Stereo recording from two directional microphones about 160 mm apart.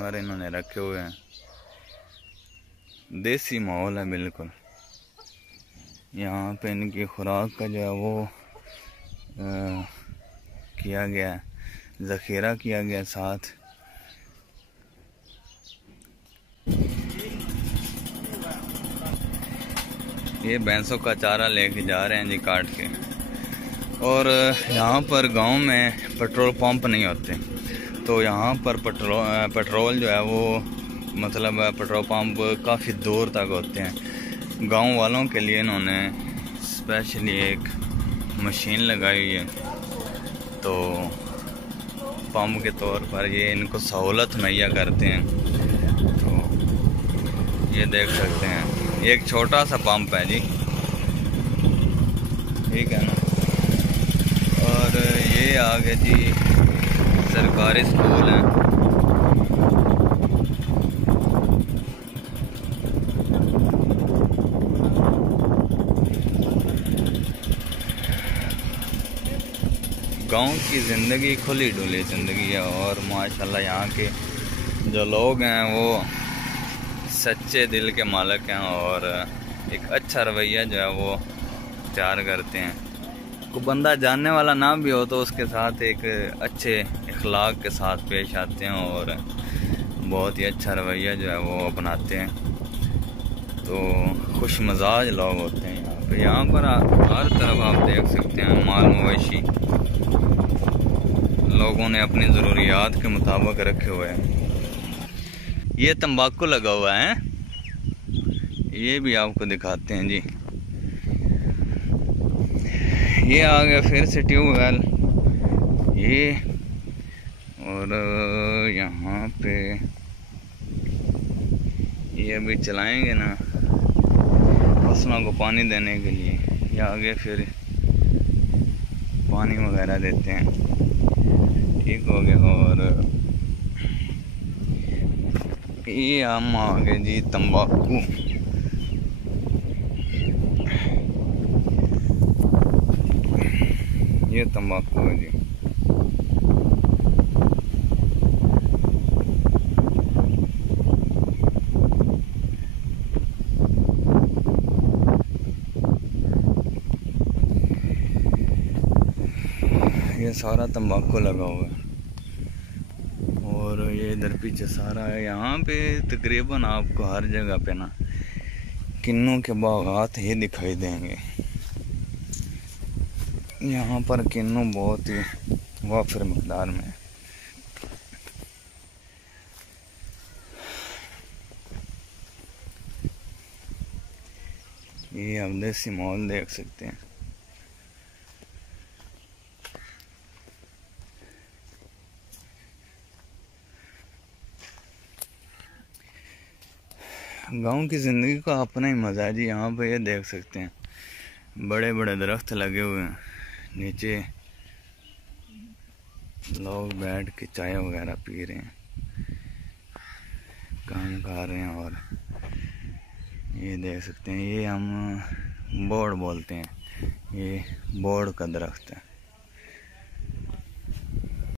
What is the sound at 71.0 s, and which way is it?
Speech, 15° right (ahead or behind).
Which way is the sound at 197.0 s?
Centre (ahead or behind).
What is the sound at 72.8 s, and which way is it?
Speech, 10° right (ahead or behind).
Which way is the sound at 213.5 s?
5° right (ahead or behind).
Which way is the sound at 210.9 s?
10° right (ahead or behind).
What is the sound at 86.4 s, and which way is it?
Speech, 5° right (ahead or behind).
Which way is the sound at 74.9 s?
25° right (ahead or behind).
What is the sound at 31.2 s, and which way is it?
Speech, centre (ahead or behind).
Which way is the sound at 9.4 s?
25° right (ahead or behind).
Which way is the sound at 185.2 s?
10° right (ahead or behind).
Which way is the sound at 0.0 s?
5° right (ahead or behind).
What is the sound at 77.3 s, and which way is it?
Speech, 5° right (ahead or behind).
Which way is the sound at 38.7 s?
10° right (ahead or behind).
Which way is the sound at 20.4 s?
5° left (ahead or behind).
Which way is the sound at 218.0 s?
10° left (ahead or behind).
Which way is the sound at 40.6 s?
Centre (ahead or behind).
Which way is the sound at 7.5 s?
10° left (ahead or behind).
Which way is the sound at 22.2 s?
5° left (ahead or behind).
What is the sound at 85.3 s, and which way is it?
Speech, 15° right (ahead or behind).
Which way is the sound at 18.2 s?
65° right (ahead or behind).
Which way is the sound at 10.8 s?
5° right (ahead or behind).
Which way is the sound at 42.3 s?
10° right (ahead or behind).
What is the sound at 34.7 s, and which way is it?
Speech, 10° right (ahead or behind).